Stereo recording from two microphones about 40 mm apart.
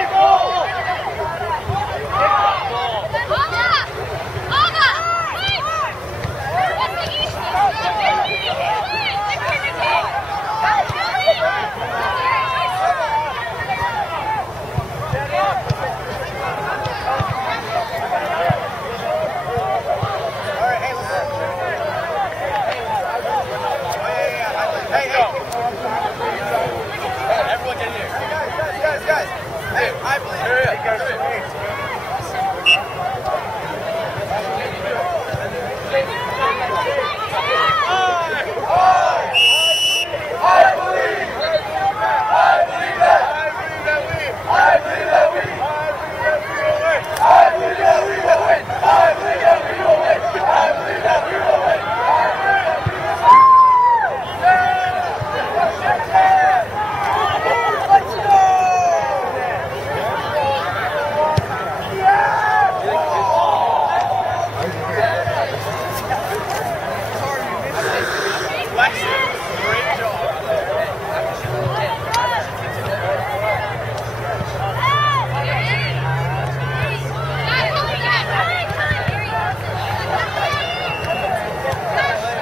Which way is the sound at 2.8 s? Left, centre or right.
Centre.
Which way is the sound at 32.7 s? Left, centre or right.
Centre.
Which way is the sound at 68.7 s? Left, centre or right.
Centre.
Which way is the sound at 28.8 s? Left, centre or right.
Centre.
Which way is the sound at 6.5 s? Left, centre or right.
Centre.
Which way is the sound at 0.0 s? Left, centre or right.
Right.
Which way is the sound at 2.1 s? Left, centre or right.
Right.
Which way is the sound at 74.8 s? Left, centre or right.
Left.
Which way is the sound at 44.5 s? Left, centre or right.
Centre.